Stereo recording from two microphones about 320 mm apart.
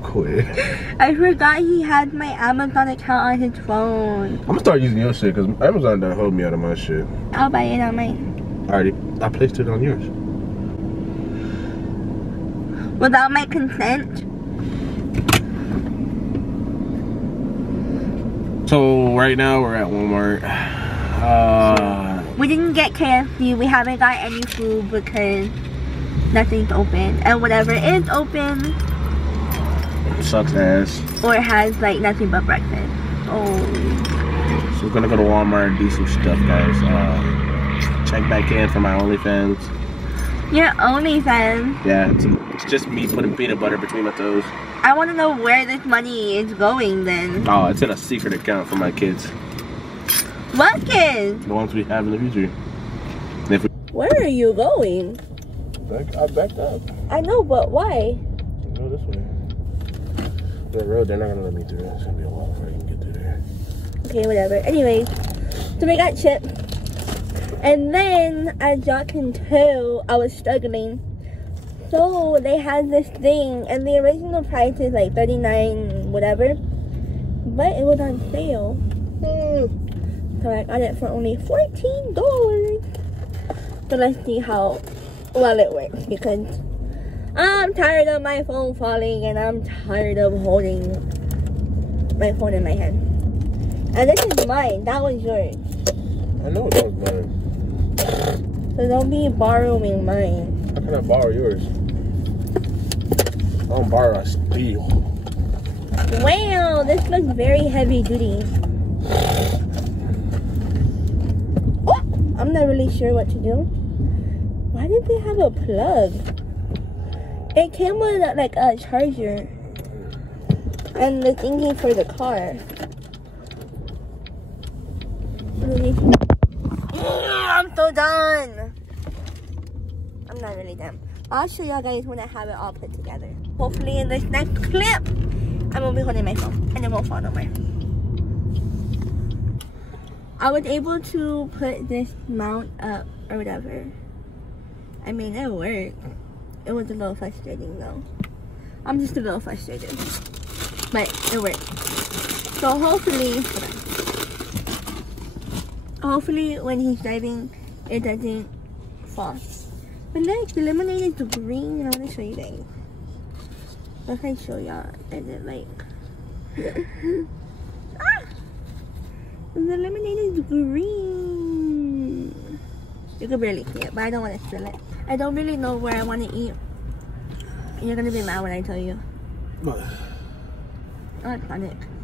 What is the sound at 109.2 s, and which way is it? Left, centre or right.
Snoring, centre.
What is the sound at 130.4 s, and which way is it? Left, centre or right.
A woman's voice, centre.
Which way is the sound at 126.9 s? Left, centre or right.
Centre.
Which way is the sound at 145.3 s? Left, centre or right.
Centre.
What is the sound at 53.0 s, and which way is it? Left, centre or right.
Vehicle, centre.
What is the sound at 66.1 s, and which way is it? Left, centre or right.
Speech, centre.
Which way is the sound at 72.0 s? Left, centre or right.
Centre.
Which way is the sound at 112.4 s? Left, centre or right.
Centre.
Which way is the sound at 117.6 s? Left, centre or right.
Centre.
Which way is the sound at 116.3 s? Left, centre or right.
Right.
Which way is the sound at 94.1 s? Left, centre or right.
Centre.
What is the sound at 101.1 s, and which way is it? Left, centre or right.
Speech, right.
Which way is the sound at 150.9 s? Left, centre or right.
Centre.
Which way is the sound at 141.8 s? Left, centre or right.
Centre.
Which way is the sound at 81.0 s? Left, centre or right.
Centre.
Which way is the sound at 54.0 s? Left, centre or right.
Centre.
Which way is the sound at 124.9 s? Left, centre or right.
Right.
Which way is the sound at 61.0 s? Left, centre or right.
Right.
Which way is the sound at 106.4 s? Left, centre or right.
Centre.